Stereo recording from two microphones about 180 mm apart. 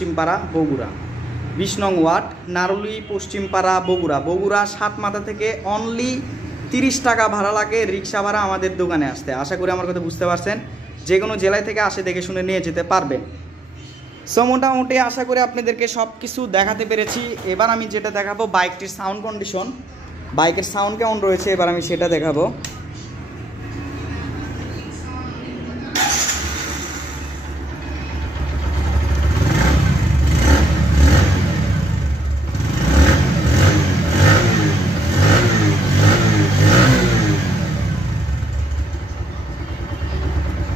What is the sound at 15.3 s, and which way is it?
A woman's voice, 30° right (ahead or behind).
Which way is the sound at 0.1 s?
5° left (ahead or behind).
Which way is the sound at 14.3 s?
20° right (ahead or behind).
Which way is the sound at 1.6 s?
5° left (ahead or behind).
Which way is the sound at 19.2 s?
20° left (ahead or behind).